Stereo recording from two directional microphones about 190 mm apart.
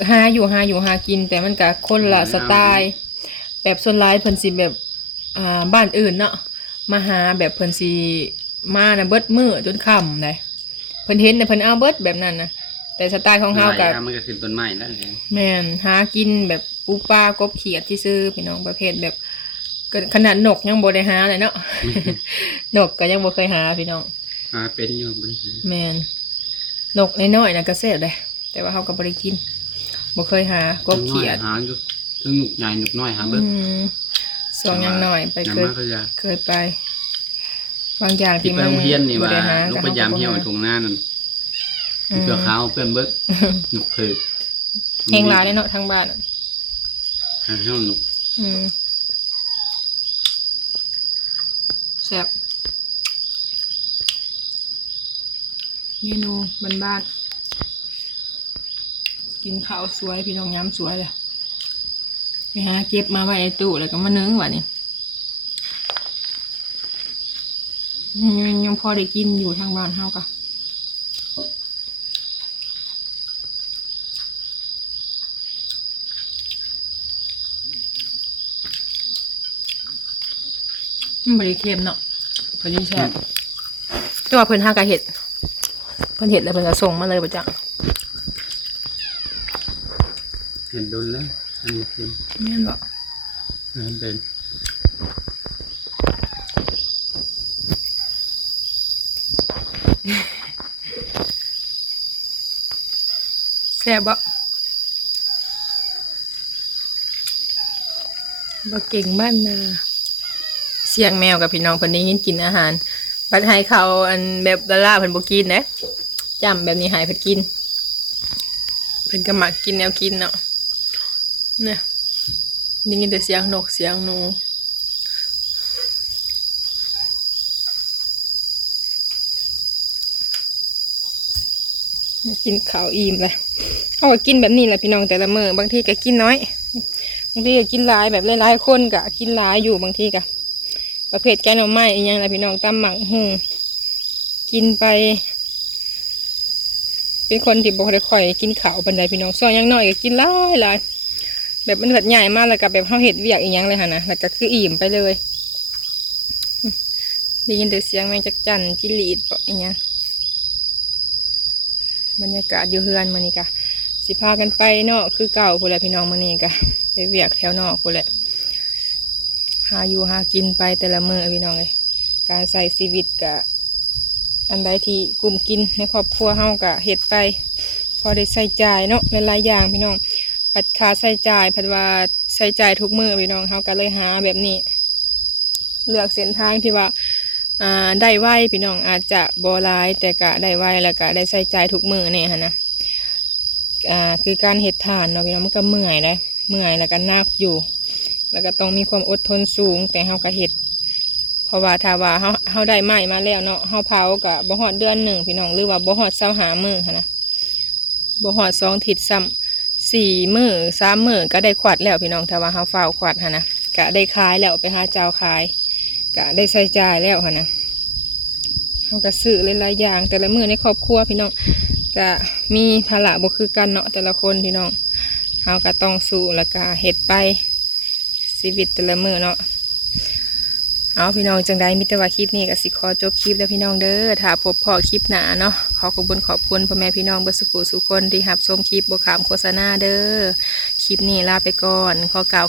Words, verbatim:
หาอยู่หาอยู่หากินแต่มันก็คนละสไตล์แบบส่วนหลายเพิ่นสิแบบอ่าบ้านอื่นเนาะมาหาแบบเพิ่นสิมาน่ะเบิดมื้อจนค่ำได้เพิ่นเห็นน่ะเพิ่นเอาเบิดแบบนั้นน่ะแต่สไตล์ของเฮาก็มันก็ขึ้นต้นไม้นั่นแหละแม่นหากินแบบปูปลากบเขียดที่ซื้อพี่น้องประเภทแบบขนาดนกยังบ่ได้หาเลยเนาะ นกก็ยังบ่เคยหาพี่น้องหาเป็นอยู่บ่ได้หาแม่นนกน้อยๆน่ะก็แซ่บได้แต่ว่าเฮาก็บ่ได้กินบ่เคยหากบเขียดหาอยู่ถึงนกใหญ่นกน้อยหาเบิดอืมสองอย่างน้อยไปเคยเคยไปบางอย่างที่มันบ่ได้หาลูกพยายามเหี่ยวทุ่งนานั่นเสือขาวเปิ้นเบิดนกเถิกแห้งหลายเลยเนาะทางบ้านหาเหี่ยวนกอืมแซ่บเมนูบ้านๆกินข้าวสวยพี่น้องย้ำสวยเลยไปหาเก็บมาไว้ในตู้แล้วก็มานึ่งว่ะนี่ยังพอได้กินอยู่ทางบ้านเฮาก็มันบริเค็มเนาะพอดีแซ่บตัวเพิ่นหากะเห็ดเพิ่นเห็ดแล้วเพิ่นก็ส่งมาเลยประจังเห็นโดนแล้วอันนี้เค็มแม่นบ่นั่นเป็นแซ่บบ่บ่เก่งบ้านนาเสียงแมวกับพี่น้องเพิ่นได้ยินกินอาหารบัดให้เขาอันแบบดาราเพิ่นบ่กินเด้จำแบบนี้ให้เพิ่นกินเพิ่นก็มักกินแนวกินเนาะเนี่ยได้ยินแต่เสียงนกเสียงหนูกินข้าวอิ่มเลยเขาก็กินแบบนี้แหละพี่น้องแต่ละมื้อบางทีก็กินน้อยบางทีก็กินหลายแบบหลายๆคนก็กินหลายอยู่บางทีก็ประเภทแกงหน่อไม้อีกอย่างไรพี่น้องตำหมักหูกินไปเป็นคนที่บ่ได้ค่อยกินข้าวปานใดพี่น้องซ้อยยังน้อยก็กินหลายหลายแบบมันแบบใหญ่มากแล้วก็แบบเฮาเฮ็ดเวียกอีกอย่างเลยค่ะนะแล้วก็คืออิ่มไปเลยได้ยินแต่เสียงแมงจักจั่นจิลีดบ่อีหยังบรรยากาศอยู่เฮือนมื้อนี้ก็สิพากันไปเนาะคือเก่าพุ่นแหละพี่น้องมื้อนี้ก็ไปเวียกแถวนอกพุ่นแหละหาอยู่หากินไปแต่ละมื้อพี่น้องเลยการใส่ชีวิตกับอันใดที่กลุ่มกินในครอบครัวเฮาก็เฮ็ดไปพอได้ใส่จ่ายเนาะหลายๆอย่างพี่น้องปัดค่าใส่จ่ายพัดว่าใส่จ่ายทุกมื้อพี่น้องเฮาก็เลยหาแบบนี้เลือกเส้นทางที่ว่าอ่าได้ไวพี่น้องอาจจะบ่หลายแต่ก็ได้ไวแล้วก็ได้ใส่จ่ายทุกมื้อนี่หั่นนะอ่าคือการเฮ็ดทานเนาะพี่น้องมันก็เมื่อยเลยเมื่อยแล้วก็หนักอยู่แล้วก็ต้องมีความอดทนสูงแต่เฮาก็เฮ็ดเพราะว่าถ้าว่าเฮาเฮาได้ไม้มาแล้วเนาะเฮาเผาก็บ่ฮอดเดือนหนึ่งพี่น้องหรือว่าบ่ฮอดยี่สิบห้ามื้อหั่นนะบ่ฮอดสองอาทิตย์ซ้ำสี่มื้อสามมื้อก็ได้ขวัดแล้วพี่น้องถ้าว่าเฮาเฝ้าขวัดหั่นนะก็ได้ขายแล้วไปหาเจ้าขายก็ได้ใช้จ่ายแล้วหั่นนะเฮาก็ซื้อหลายๆอย่างแต่ละมื้อในครอบครัวพี่น้องก็มีภาระบ่คือกันเนาะแต่ละคนพี่น้องเฮาก็ต้องสู้แล้วก็เฮ็ดไปชีวิตแต่ละมื้อเนาะเอาพี่น้องจังใดมิตรว่าคลิปนี้ก็สิขอจบคลิปแล้วพี่น้องเด้อถ้าพบพอคลิปหน้าเนาะขอขอบคุณขอบคุณพ่อแม่พี่น้องเบิดสุขสุขคนที่รับชมคลิปบ่ขามโฆษณาเด้อคลิปนี้ลาไปก่อนขอกล่าว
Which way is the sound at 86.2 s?
20° left (ahead or behind).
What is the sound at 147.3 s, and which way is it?
Speech, 40° left (ahead or behind).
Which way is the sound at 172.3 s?
35° left (ahead or behind).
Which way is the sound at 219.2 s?
40° left (ahead or behind).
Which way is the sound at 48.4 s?
40° left (ahead or behind).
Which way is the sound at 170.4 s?
25° left (ahead or behind).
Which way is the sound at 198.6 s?
40° left (ahead or behind).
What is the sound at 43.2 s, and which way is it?
Speech, 35° left (ahead or behind).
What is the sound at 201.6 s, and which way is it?
Speech, 30° left (ahead or behind).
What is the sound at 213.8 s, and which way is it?
Speech, 35° left (ahead or behind).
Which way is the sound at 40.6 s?
10° left (ahead or behind).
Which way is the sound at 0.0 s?
50° left (ahead or behind).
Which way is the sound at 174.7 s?
30° left (ahead or behind).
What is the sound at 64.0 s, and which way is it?
Speech, 25° left (ahead or behind).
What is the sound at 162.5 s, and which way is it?
Cricket, 20° left (ahead or behind).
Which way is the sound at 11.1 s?
45° left (ahead or behind).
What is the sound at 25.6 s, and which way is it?
Speech, 35° left (ahead or behind).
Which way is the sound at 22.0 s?
45° left (ahead or behind).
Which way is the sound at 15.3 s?
50° left (ahead or behind).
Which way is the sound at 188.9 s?
35° left (ahead or behind).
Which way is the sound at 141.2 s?
40° left (ahead or behind).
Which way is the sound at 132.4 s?
40° left (ahead or behind).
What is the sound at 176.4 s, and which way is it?
Cricket, 30° left (ahead or behind).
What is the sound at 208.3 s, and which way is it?
Speech, 30° left (ahead or behind).